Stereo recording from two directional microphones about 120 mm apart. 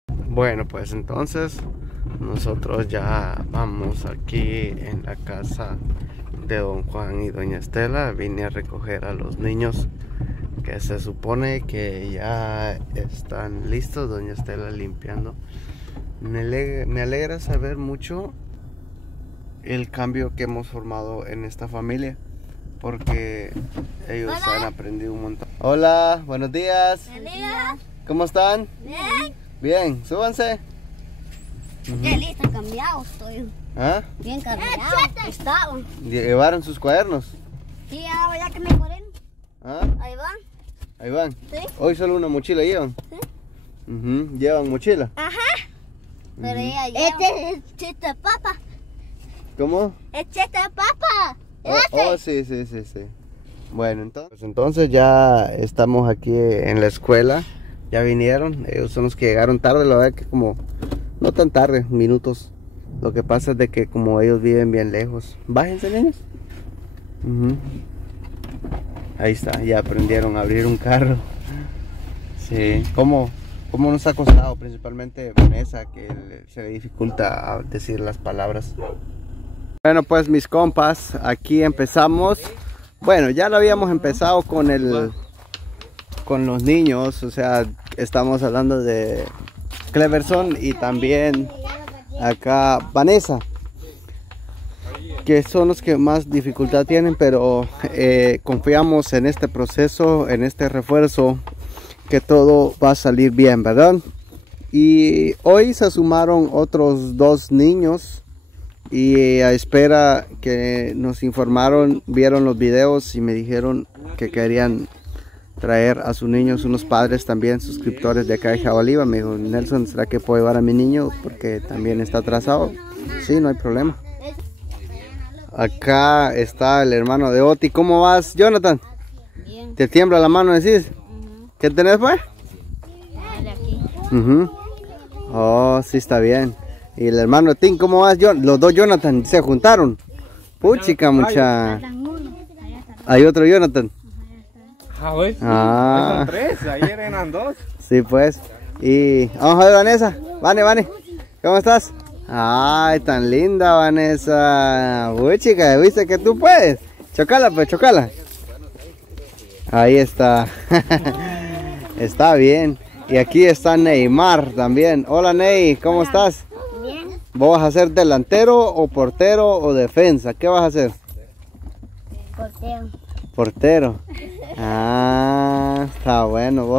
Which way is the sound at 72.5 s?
65° left (ahead or behind).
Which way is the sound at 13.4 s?
25° right (ahead or behind).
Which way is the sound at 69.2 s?
90° left.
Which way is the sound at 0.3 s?
5° right (ahead or behind).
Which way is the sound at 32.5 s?
40° right (ahead or behind).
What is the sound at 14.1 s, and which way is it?
Speech, centre (ahead or behind).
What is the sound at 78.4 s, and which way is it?
Speech, 5° left (ahead or behind).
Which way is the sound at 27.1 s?
20° right (ahead or behind).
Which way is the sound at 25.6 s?
40° left (ahead or behind).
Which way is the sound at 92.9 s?
30° left (ahead or behind).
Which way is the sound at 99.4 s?
10° left (ahead or behind).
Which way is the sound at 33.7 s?
65° left (ahead or behind).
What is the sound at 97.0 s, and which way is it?
Speech, 30° left (ahead or behind).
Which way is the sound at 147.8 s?
20° left (ahead or behind).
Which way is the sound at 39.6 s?
45° left (ahead or behind).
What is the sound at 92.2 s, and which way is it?
Speech, 20° left (ahead or behind).